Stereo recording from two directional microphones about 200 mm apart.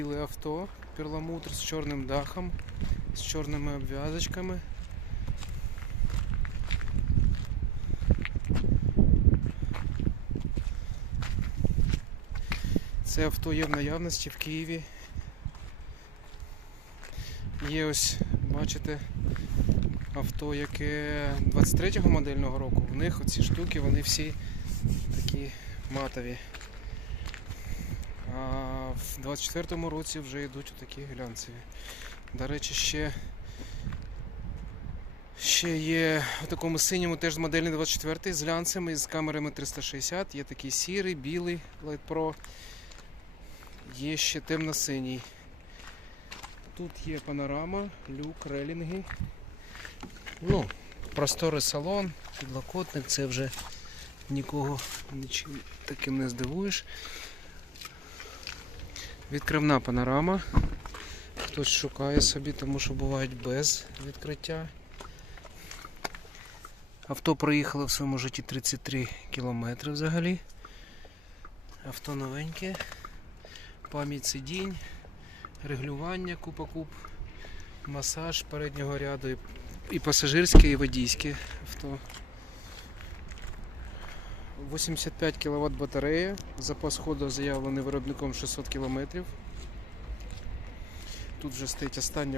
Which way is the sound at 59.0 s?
Centre (ahead or behind).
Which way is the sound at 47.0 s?
35° left (ahead or behind).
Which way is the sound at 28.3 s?
10° left (ahead or behind).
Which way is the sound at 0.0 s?
15° left (ahead or behind).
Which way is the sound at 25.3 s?
5° left (ahead or behind).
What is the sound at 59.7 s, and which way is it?
Speech, 10° right (ahead or behind).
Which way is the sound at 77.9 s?
5° left (ahead or behind).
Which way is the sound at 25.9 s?
5° left (ahead or behind).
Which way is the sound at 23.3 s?
Centre (ahead or behind).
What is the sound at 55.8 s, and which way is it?
Speech, 20° right (ahead or behind).